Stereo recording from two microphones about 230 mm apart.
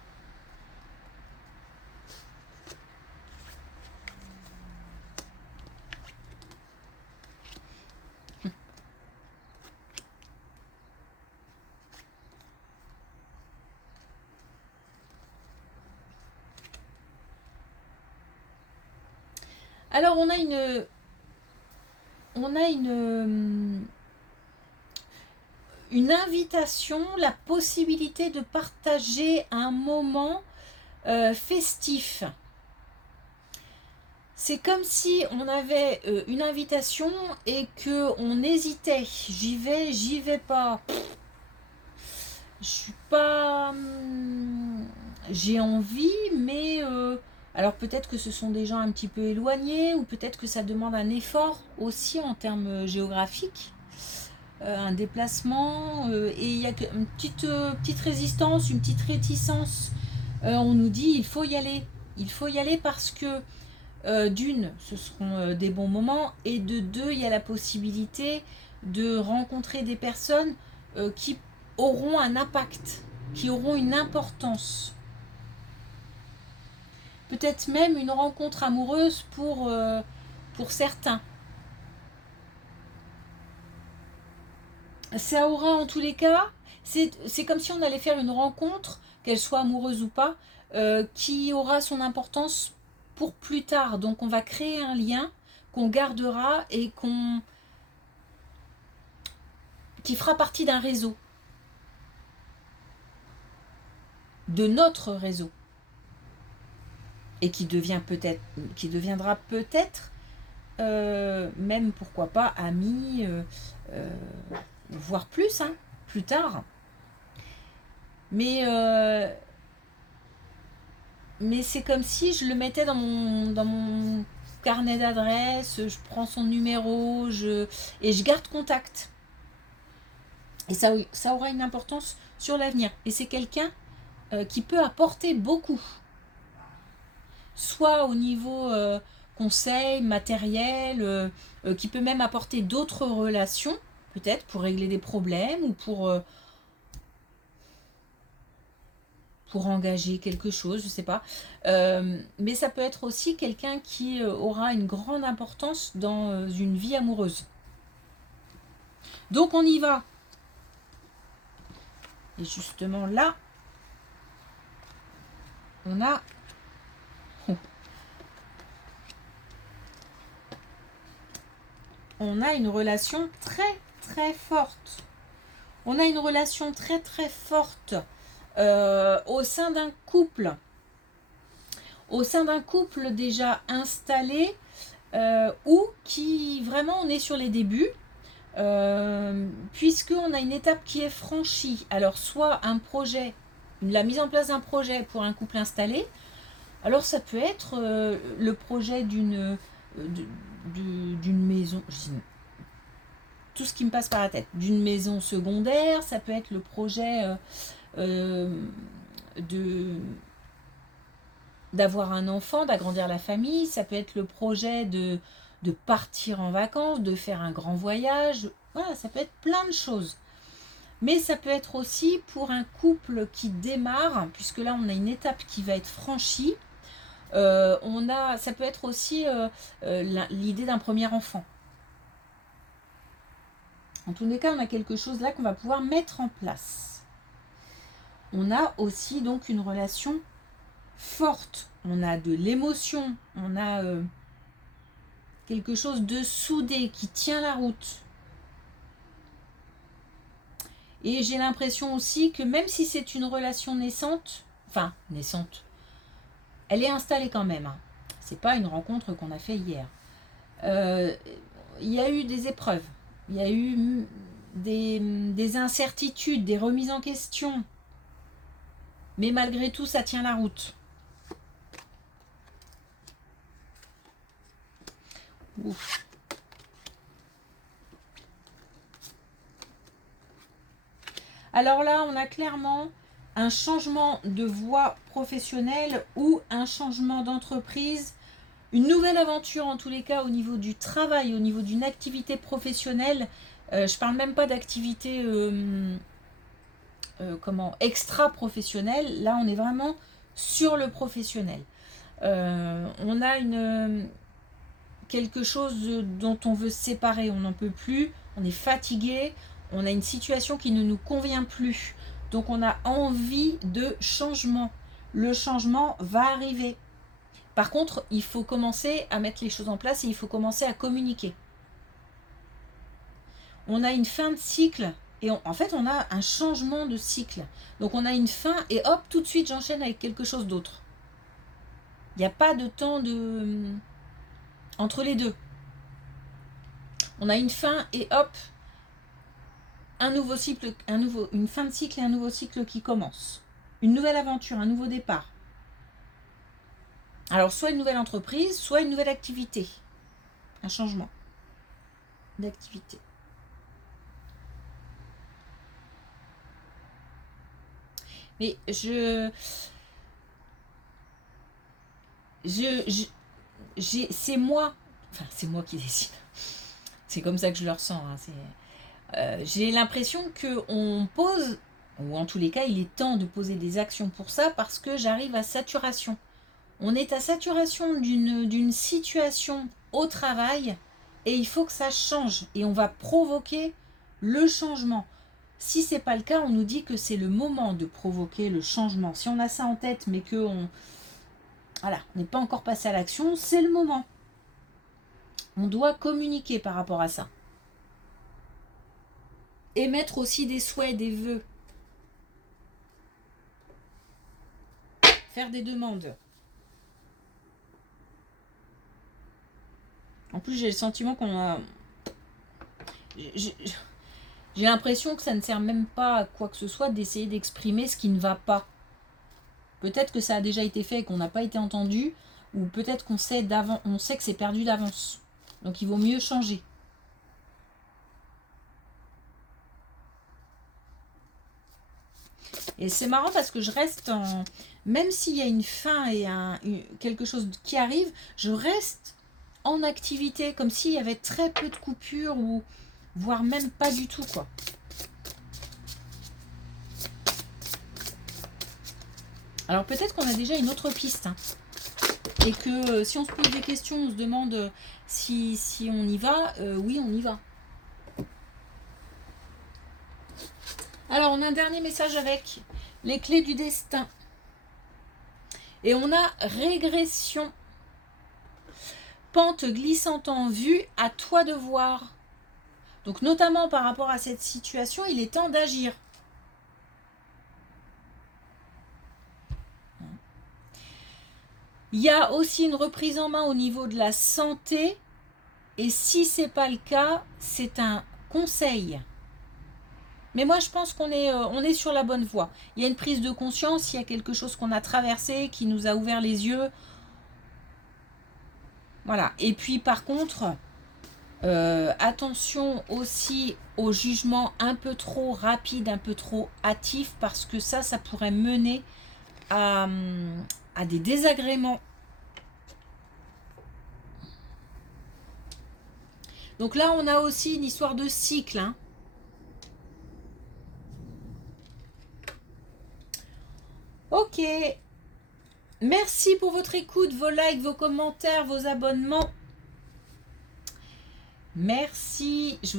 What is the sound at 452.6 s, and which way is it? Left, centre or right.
Speech, right.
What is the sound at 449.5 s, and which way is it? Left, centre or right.
Speech, right.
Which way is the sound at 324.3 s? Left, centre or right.
Right.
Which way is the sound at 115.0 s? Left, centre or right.
Right.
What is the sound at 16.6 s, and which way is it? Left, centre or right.
Typing, centre.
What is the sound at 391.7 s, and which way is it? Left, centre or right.
Speech, right.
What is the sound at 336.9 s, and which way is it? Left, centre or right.
Speech, right.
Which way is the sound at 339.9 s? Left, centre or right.
Right.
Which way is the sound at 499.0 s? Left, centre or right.
Right.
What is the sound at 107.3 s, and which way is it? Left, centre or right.
A woman's voice, right.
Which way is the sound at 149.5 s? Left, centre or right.
Right.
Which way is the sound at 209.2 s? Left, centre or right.
Right.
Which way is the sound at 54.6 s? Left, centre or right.
Right.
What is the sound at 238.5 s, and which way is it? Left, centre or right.
Speech, right.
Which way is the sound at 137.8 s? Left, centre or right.
Right.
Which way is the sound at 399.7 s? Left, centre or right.
Right.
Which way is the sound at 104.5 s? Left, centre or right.
Right.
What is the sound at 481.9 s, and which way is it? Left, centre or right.
A woman's voice, right.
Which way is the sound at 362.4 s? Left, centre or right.
Right.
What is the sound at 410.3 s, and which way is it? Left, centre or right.
Speech, right.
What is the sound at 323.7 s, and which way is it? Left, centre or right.
Speech, right.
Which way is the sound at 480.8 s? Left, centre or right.
Right.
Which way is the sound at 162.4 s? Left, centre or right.
Right.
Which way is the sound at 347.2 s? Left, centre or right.
Right.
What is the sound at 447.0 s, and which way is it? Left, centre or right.
Shuffling cards, centre.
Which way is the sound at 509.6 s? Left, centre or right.
Right.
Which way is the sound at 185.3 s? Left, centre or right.
Right.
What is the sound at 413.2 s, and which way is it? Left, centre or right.
Speech, right.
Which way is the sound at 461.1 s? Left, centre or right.
Right.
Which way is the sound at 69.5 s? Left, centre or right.
Right.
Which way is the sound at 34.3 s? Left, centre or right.
Right.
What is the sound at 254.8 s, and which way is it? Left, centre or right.
Speech, right.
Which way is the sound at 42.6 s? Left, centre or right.
Right.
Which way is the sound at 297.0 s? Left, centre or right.
Right.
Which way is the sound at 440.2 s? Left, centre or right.
Right.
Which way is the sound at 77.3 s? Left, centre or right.
Right.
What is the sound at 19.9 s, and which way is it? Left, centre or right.
A woman's voice, right.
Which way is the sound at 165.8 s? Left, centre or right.
Right.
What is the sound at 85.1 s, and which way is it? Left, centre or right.
A woman's voice, right.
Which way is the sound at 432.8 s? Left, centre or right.
Right.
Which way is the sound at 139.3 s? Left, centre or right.
Right.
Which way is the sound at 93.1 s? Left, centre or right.
Right.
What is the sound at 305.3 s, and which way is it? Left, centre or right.
Speech, right.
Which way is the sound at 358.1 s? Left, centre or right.
Right.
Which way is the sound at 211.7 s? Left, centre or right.
Right.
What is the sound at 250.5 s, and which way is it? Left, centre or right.
Speech, right.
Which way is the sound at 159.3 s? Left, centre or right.
Right.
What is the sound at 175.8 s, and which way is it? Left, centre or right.
Speech, right.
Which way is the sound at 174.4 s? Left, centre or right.
Right.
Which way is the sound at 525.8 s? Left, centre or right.
Right.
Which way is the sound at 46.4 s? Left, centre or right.
Right.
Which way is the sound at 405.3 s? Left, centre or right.
Right.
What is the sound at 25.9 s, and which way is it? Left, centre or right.
Speech, right.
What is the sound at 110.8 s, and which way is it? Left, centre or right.
A woman's voice, right.